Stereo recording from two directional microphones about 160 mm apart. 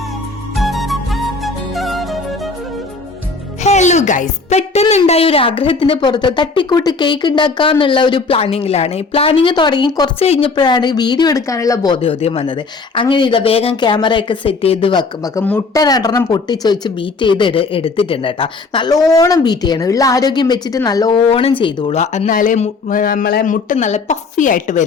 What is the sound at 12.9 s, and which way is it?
Speech, 30° left (ahead or behind).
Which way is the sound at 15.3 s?
10° left (ahead or behind).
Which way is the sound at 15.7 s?
25° left (ahead or behind).